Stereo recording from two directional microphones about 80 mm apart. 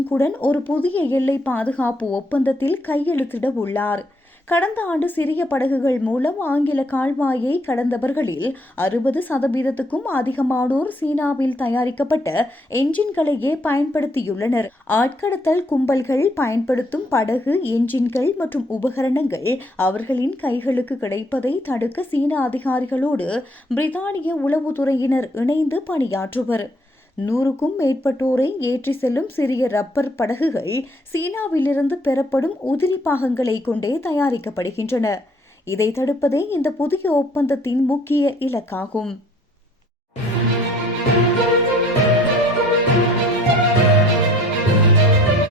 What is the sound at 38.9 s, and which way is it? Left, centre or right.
Speech, centre.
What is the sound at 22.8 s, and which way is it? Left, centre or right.
A woman's voice, left.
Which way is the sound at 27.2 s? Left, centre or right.
Left.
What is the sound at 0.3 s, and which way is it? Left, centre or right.
A woman's voice, left.